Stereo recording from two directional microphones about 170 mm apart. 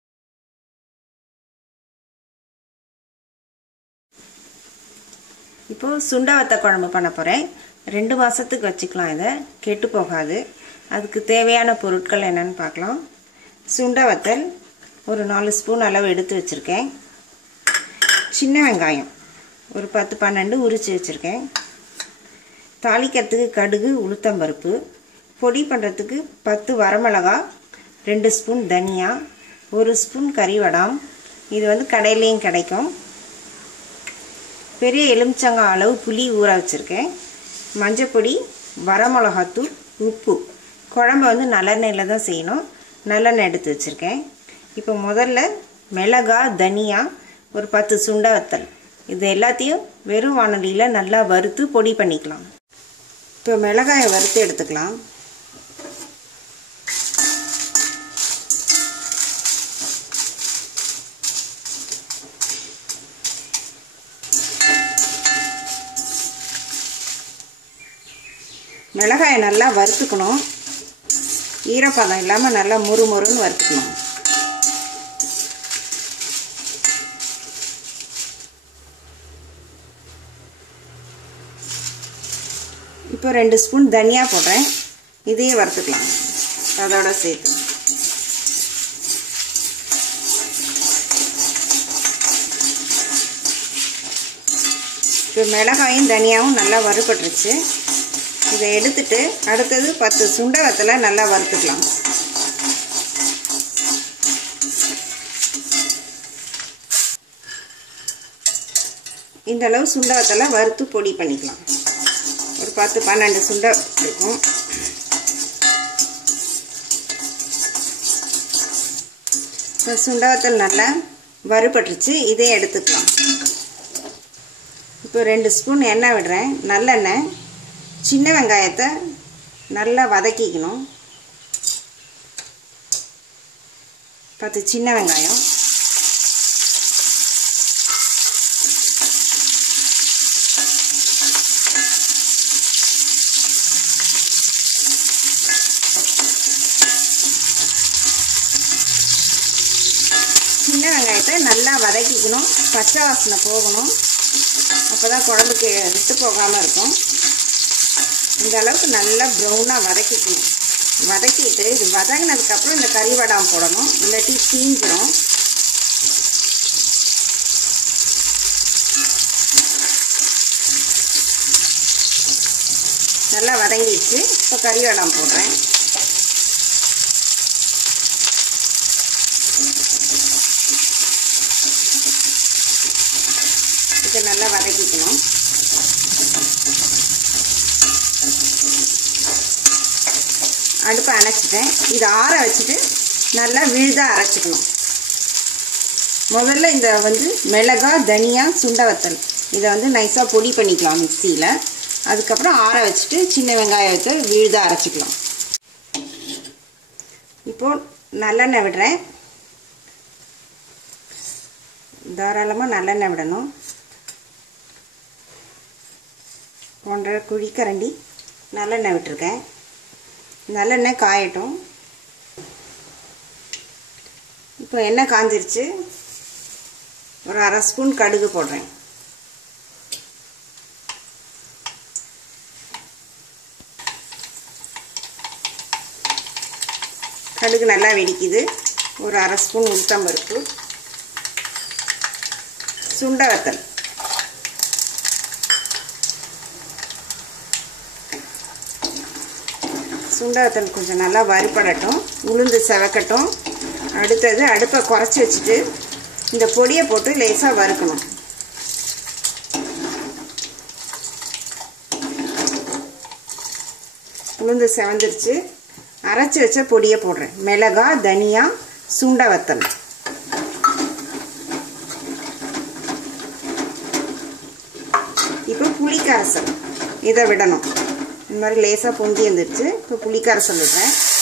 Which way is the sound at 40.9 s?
55° left (ahead or behind).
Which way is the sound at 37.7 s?
55° left (ahead or behind).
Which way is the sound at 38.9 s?
45° left (ahead or behind).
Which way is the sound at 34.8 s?
55° left (ahead or behind).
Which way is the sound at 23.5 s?
60° left (ahead or behind).